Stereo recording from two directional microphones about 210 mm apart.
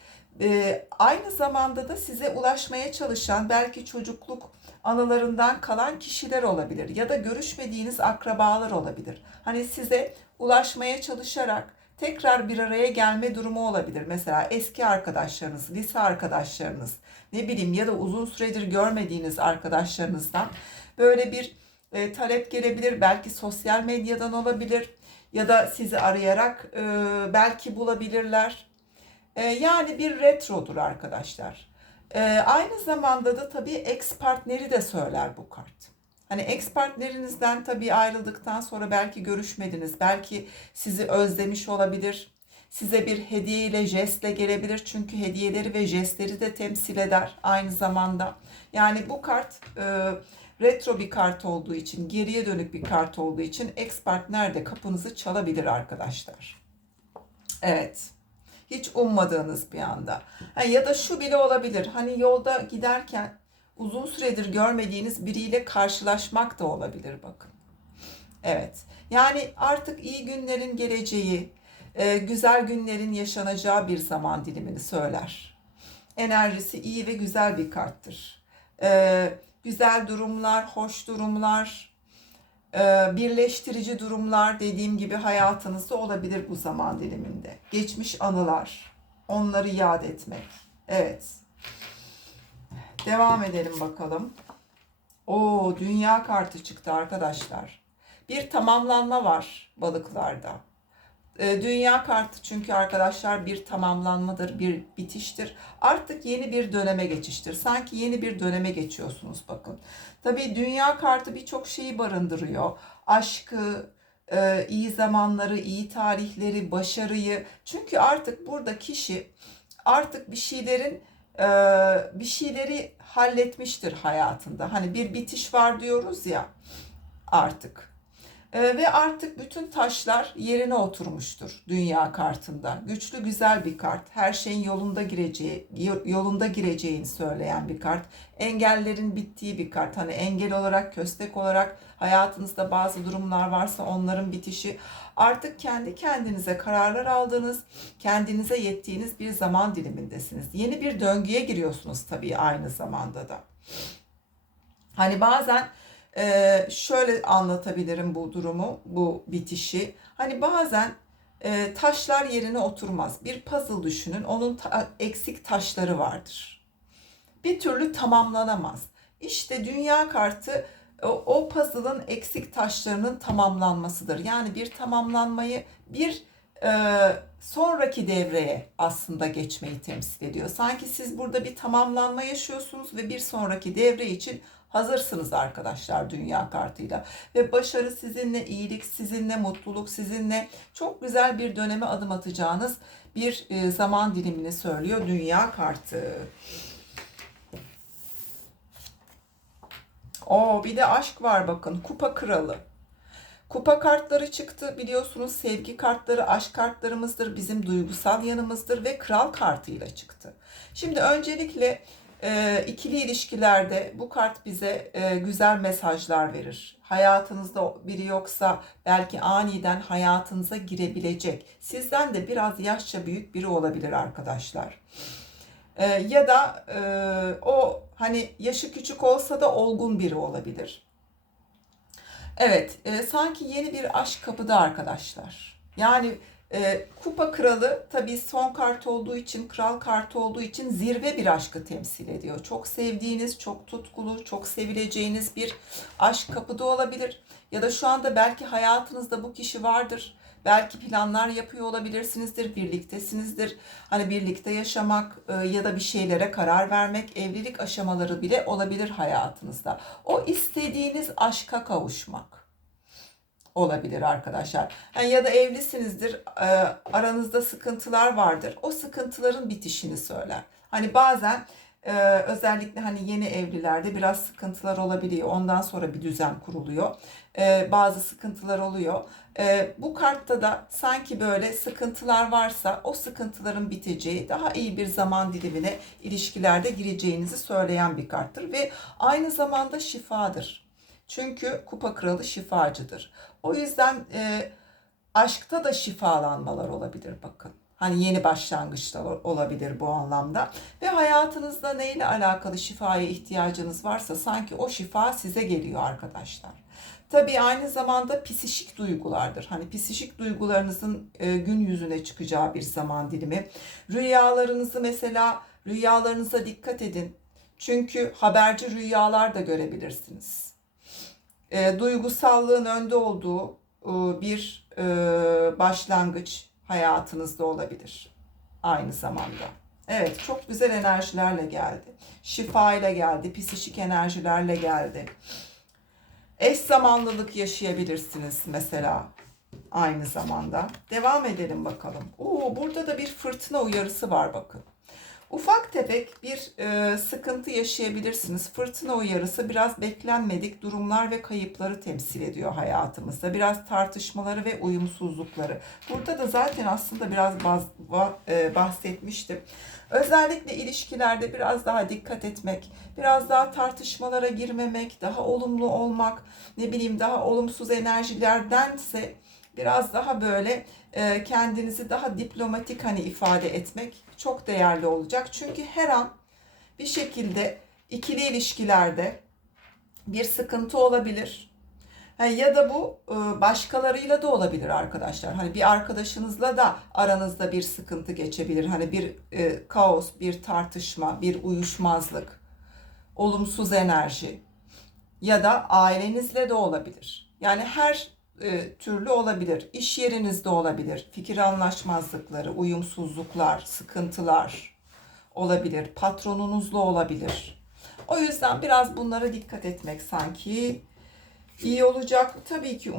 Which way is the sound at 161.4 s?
25° left (ahead or behind).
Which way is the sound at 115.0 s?
20° left (ahead or behind).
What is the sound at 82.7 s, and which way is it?
Speech, 25° left (ahead or behind).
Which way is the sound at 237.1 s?
30° left (ahead or behind).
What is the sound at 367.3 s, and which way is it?
Speech, 25° left (ahead or behind).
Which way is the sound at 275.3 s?
25° left (ahead or behind).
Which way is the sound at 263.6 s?
20° left (ahead or behind).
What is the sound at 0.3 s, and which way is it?
Speech, 25° left (ahead or behind).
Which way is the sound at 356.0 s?
20° left (ahead or behind).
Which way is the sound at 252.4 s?
30° left (ahead or behind).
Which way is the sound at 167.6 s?
25° left (ahead or behind).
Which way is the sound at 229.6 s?
25° left (ahead or behind).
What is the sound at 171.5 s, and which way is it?
Speech, 25° left (ahead or behind).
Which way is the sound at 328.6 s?
25° left (ahead or behind).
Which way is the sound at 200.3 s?
20° left (ahead or behind).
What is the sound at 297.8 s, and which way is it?
A woman's voice, 25° left (ahead or behind).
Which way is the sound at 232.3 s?
25° left (ahead or behind).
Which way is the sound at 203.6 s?
25° left (ahead or behind).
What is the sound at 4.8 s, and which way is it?
Speech, 20° left (ahead or behind).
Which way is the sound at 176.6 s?
20° left (ahead or behind).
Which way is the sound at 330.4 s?
25° left (ahead or behind).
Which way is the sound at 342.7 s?
25° left (ahead or behind).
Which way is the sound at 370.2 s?
25° left (ahead or behind).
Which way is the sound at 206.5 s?
25° left (ahead or behind).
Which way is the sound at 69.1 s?
25° left (ahead or behind).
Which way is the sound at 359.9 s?
20° left (ahead or behind).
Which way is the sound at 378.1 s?
25° left (ahead or behind).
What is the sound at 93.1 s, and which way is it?
Speech, 25° left (ahead or behind).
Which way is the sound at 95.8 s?
25° left (ahead or behind).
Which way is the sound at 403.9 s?
30° left (ahead or behind).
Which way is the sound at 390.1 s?
25° left (ahead or behind).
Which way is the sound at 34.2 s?
25° left (ahead or behind).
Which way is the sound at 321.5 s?
25° left (ahead or behind).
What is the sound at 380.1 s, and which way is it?
Speech, 25° left (ahead or behind).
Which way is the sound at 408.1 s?
25° left (ahead or behind).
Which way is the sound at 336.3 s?
25° left (ahead or behind).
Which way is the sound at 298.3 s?
25° left (ahead or behind).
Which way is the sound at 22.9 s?
25° left (ahead or behind).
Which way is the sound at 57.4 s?
25° left (ahead or behind).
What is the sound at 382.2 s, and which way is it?
Speech, 25° left (ahead or behind).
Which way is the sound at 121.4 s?
20° left (ahead or behind).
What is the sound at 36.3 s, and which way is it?
A woman's voice, 25° left (ahead or behind).